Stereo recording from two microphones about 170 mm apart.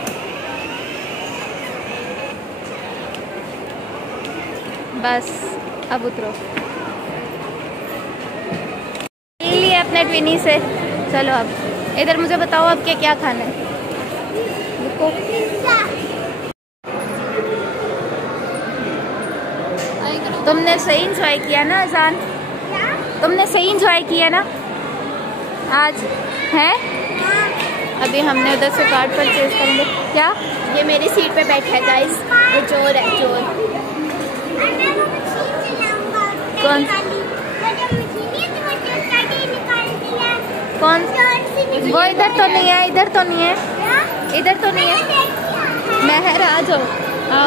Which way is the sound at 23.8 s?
10° left (ahead or behind).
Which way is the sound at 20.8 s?
10° left (ahead or behind).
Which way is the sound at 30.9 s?
60° right (ahead or behind).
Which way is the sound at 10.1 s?
10° left (ahead or behind).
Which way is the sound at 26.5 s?
20° left (ahead or behind).